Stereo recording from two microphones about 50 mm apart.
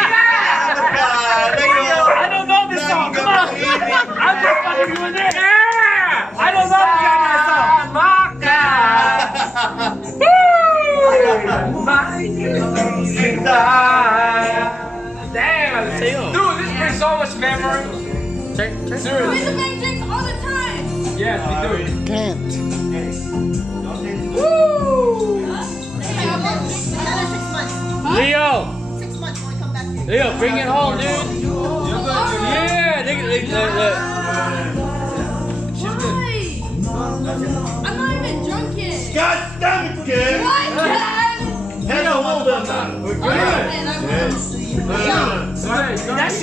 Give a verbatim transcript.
I don't know this song. Come on. I'm just fucking doing this. Yeah. I don't know this goddamn song. Damn. Dude, this brings so much memories. Check, check. Seriously. We make drinks all the time. Yes, we do. Can't. Woo! Another six months. Leo. Six months when we come back here. Leo, bring it home, dude. Yeah, look, look, look, look. She's good. I'm not even drunk yet. God damn it, kid. What, Dad? Hello, hold on. We're good. Yeah. That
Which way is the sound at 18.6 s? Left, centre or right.
Centre.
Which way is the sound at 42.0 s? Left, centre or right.
Centre.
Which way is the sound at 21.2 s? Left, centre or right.
Centre.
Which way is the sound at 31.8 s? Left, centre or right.
Centre.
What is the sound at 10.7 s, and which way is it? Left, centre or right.
Music, centre.